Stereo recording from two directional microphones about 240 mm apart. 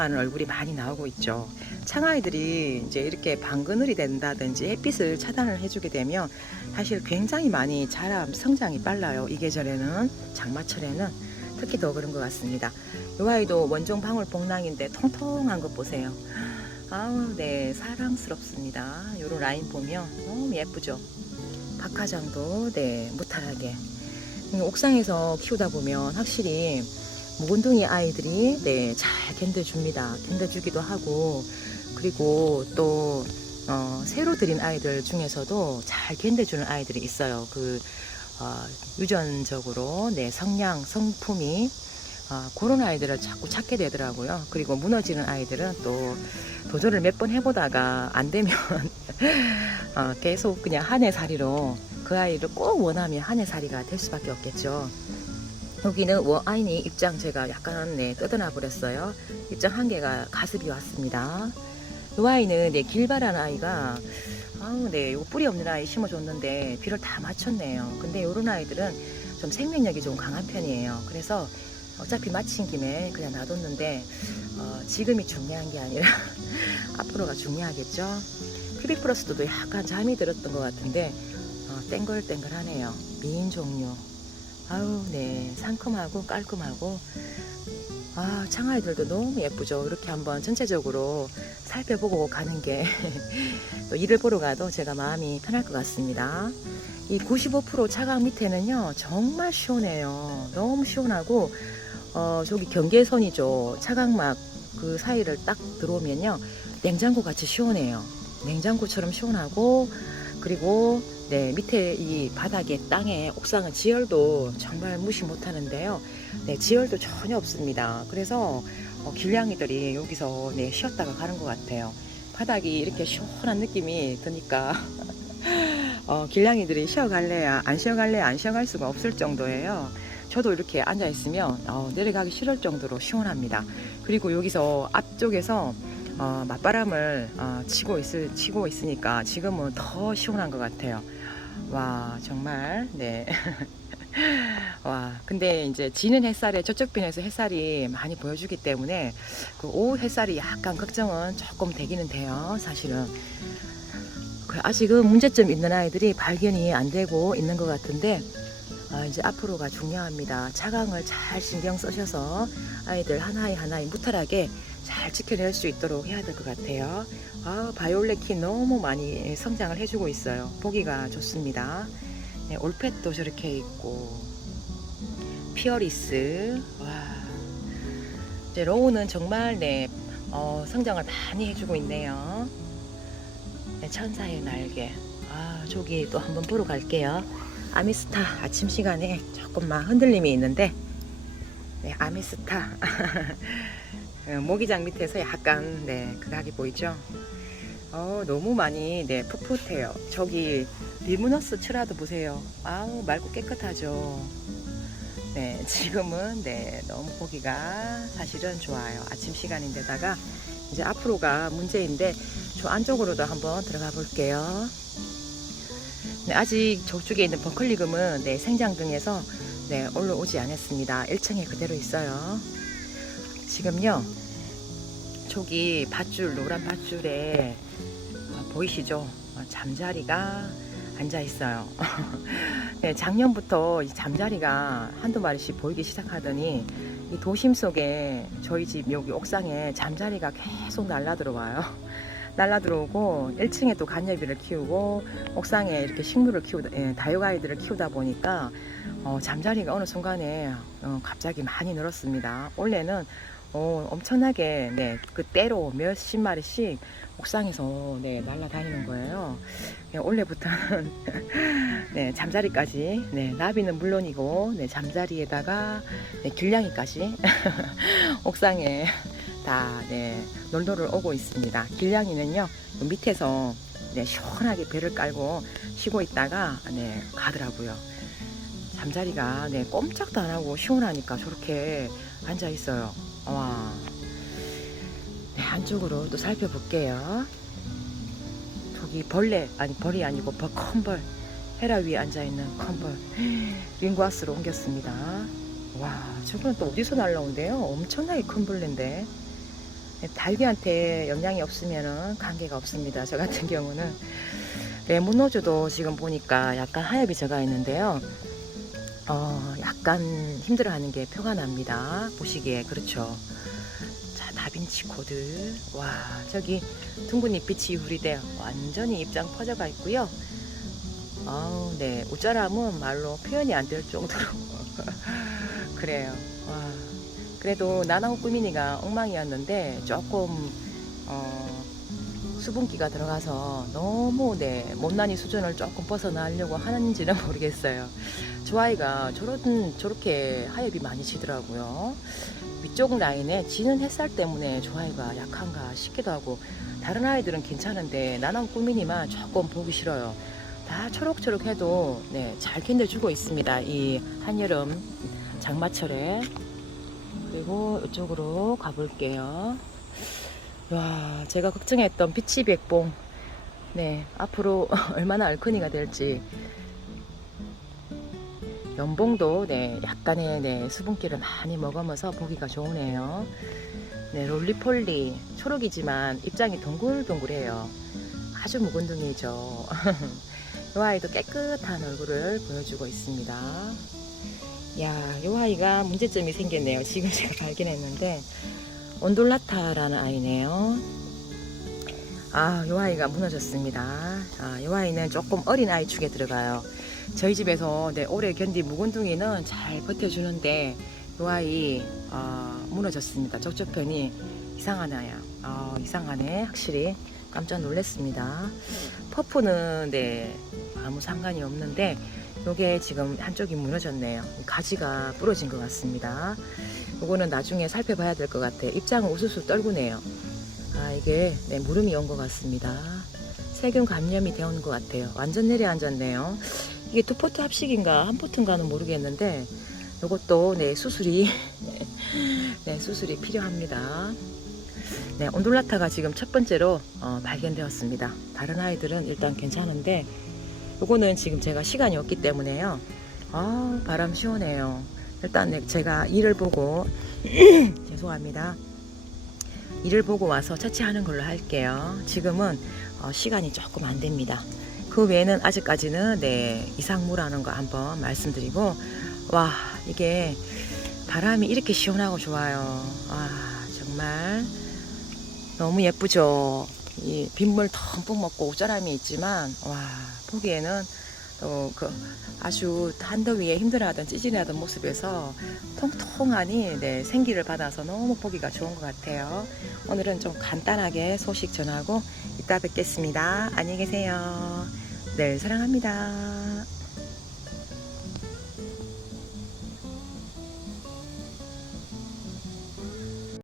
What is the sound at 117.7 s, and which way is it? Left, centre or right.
Speech, centre.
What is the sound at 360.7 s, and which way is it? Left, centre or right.
Speech, left.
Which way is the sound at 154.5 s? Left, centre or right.
Centre.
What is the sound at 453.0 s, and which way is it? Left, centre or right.
Speech, left.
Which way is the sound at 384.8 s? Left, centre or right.
Left.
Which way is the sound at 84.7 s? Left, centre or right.
Centre.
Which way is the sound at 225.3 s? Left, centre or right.
Centre.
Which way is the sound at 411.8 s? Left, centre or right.
Centre.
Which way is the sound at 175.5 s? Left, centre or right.
Centre.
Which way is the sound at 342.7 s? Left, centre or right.
Centre.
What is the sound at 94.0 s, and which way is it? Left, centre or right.
Speech, centre.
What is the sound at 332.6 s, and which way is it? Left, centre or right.
Speech, centre.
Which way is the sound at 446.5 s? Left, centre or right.
Centre.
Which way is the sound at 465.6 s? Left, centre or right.
Centre.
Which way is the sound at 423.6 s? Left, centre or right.
Centre.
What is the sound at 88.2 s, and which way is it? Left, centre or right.
Speech, centre.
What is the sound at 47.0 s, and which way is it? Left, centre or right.
Speech, centre.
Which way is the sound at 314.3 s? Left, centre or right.
Centre.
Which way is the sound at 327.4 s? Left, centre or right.
Centre.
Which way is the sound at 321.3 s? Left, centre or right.
Centre.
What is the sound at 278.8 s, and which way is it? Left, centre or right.
Speech, centre.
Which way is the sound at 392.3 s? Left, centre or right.
Centre.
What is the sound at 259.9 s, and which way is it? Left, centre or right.
Speech, centre.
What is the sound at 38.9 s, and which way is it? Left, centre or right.
Speech, centre.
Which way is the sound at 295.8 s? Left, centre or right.
Centre.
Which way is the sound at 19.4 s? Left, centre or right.
Centre.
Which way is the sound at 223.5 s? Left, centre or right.
Centre.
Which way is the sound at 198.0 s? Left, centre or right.
Centre.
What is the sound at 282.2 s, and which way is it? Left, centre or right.
Speech, centre.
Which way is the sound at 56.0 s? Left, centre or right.
Centre.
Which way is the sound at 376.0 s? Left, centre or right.
Centre.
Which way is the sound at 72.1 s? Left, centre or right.
Centre.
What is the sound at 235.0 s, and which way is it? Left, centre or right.
Speech, centre.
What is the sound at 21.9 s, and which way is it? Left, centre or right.
Speech, centre.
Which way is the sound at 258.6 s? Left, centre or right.
Centre.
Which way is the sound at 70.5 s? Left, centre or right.
Centre.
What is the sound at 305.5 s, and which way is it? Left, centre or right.
Speech, centre.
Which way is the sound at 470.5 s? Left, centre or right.
Centre.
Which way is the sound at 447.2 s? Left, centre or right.
Left.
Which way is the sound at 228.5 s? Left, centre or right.
Centre.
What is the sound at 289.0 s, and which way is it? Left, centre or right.
Speech, centre.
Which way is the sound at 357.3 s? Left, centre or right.
Centre.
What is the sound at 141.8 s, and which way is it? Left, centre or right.
Speech, centre.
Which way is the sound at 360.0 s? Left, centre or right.
Left.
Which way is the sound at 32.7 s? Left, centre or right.
Centre.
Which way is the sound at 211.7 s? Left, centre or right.
Centre.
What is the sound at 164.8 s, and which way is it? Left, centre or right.
Speech, centre.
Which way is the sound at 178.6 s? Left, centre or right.
Centre.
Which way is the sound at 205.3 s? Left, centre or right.
Centre.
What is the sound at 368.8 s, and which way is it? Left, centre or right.
Speech, centre.